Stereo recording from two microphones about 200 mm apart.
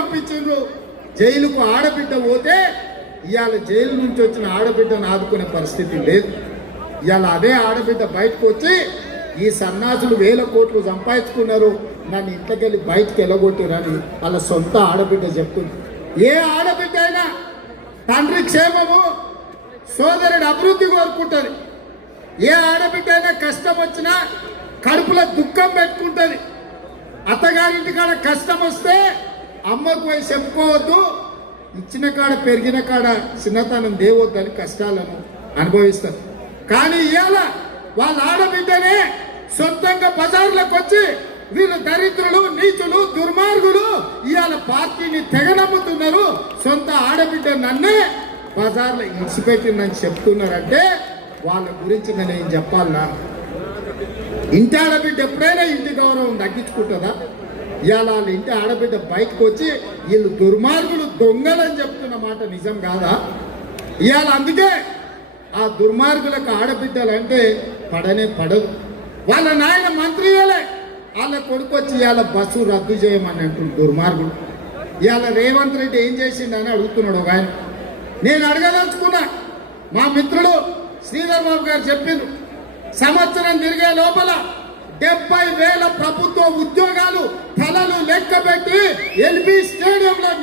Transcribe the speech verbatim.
పంపించారు. జైలుకు ఆడబిడ్డ పోతే ఇవాళ జైలు నుంచి వచ్చిన ఆడబిడ్డను ఆదుకునే పరిస్థితి లేదు. ఇవాళ అదే ఆడబిడ్డ బయటకు వచ్చి ఈ సన్నాసులు వేల కోట్లు సంపాదించుకున్నారు, నన్ను ఇంట్లోకి వెళ్ళి బయటకు వెళ్ళగొట్టారని వాళ్ళ సొంత ఆడబిడ్డ చెప్తుంది. ఏ ఆడబిడ్డ అయినా తండ్రి క్షేమము సోదరుడు అభివృద్ధి కోరుకుంటుంది. ఏ ఆడబిడ్డ అయినా కష్టం వచ్చినా కడుపులో దుఃఖం పెట్టుకుంటుంది. అత్తగారింటి కాడ కష్టం వస్తే అమ్మకు పోయి చెప్పుకోవద్దు, ఇచ్చిన కాడ పెరిగిన కాడ చిన్నతనం దేవద్దని కష్టాలను అనుభవిస్తారు. కానీ ఇవాళ వాళ్ళ ఆడబిడ్డనే సొంతంగా బజార్లకు వచ్చి వీళ్ళు దరిద్రులు, నీచులు, దుర్మార్గులు ఇవాళ పార్టీని తెగనమ్ముతున్నారు, సొంత ఆడబిడ్డ నన్నే బజార్లో ఇడిచిపెట్టిందని చెప్తున్నారంటే వాళ్ళ గురించి నేను చెప్పాలనా? ఇంటి ఆడబిడ్డ ఎప్పుడైనా ఇంటి గౌరవం తగ్గించుకుంటుందా? ఇవాళ వాళ్ళ ఇంటి ఆడబిడ్డ బయటకు వచ్చి వీళ్ళు దుర్మార్గులు, దొంగలని చెప్తున్న మాట నిజం కాదా? ఇవాళ అందుకే ఆ దుర్మార్గులకు ఆడబిడ్డలు అంటే పడనే పడదు. వాళ్ళ నాయన మంత్రిలే వాళ్ళ కొడుకు వచ్చి ఇవాళ బస్సు రద్దు చేయమని అంటుంది దుర్మార్గుడు. ఇవాళ రేవంత్ రెడ్డి ఏం చేసిండని అడుగుతున్నాడు ఒక ఆయన. నేను అడగదలుచుకున్నా, మా మిత్రుడు శ్రీధర్ బాబు గారు చెప్పిండ్రు, సంవత్సరం తిరిగే లోపల డెబ్బై వేల ప్రభుత్వ ఉద్యోగాలు తలలు లెక్క పెట్టి ఎల్బీ స్టేడియంలో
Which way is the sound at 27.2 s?
55° right (ahead or behind).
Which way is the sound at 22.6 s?
55° right (ahead or behind).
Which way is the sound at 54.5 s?
55° right (ahead or behind).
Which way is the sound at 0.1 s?
55° right (ahead or behind).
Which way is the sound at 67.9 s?
55° right (ahead or behind).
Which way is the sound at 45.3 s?
55° right (ahead or behind).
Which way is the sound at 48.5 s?
55° right (ahead or behind).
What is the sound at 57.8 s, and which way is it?
A man's voice, 50° right (ahead or behind).